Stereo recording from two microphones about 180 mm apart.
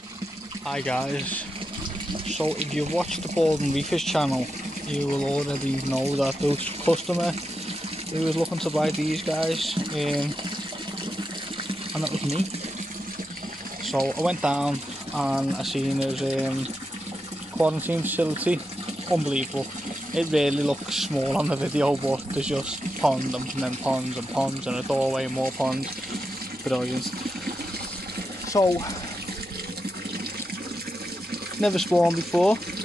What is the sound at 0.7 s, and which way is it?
Speech, 5° left (ahead or behind).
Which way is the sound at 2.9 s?
5° left (ahead or behind).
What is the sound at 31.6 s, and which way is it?
Speech, centre (ahead or behind).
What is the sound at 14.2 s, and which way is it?
Speech, 5° right (ahead or behind).